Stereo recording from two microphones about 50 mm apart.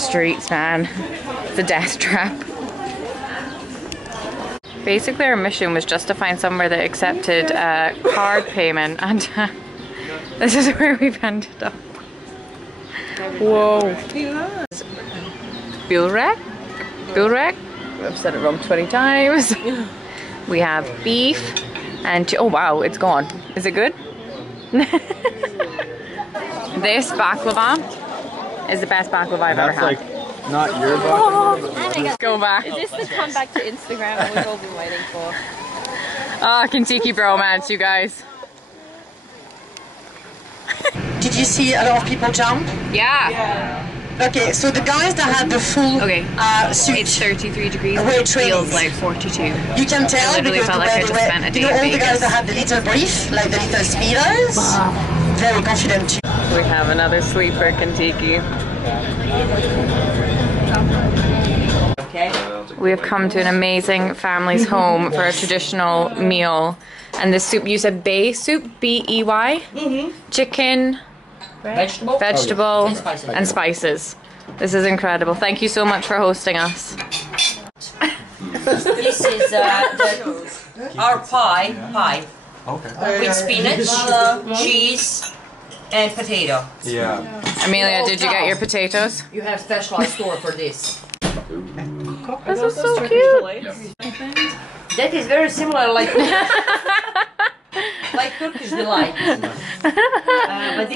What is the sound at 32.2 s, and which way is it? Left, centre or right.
Speech, left.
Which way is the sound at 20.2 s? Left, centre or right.
Centre.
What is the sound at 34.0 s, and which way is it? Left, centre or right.
Speech, centre.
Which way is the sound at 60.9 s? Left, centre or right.
Left.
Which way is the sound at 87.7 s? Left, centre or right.
Centre.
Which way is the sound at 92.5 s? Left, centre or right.
Centre.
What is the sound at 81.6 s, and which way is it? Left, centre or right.
A woman's voice, centre.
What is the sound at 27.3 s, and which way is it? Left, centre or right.
Speech, centre.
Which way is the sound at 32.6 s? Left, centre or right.
Centre.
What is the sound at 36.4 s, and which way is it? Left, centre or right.
Speech, left.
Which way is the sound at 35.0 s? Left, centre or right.
Left.